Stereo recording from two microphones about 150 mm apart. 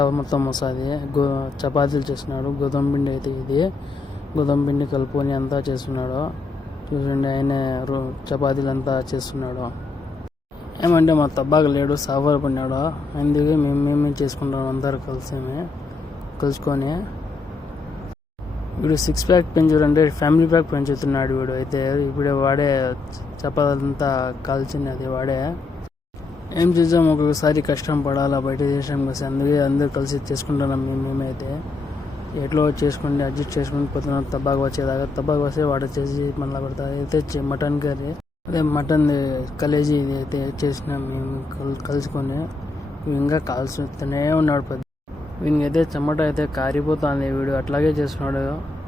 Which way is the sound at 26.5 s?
20° left (ahead or behind).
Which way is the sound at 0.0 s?
25° left (ahead or behind).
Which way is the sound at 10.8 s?
20° left (ahead or behind).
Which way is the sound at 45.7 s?
Centre (ahead or behind).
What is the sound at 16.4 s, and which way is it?
Speech, 20° left (ahead or behind).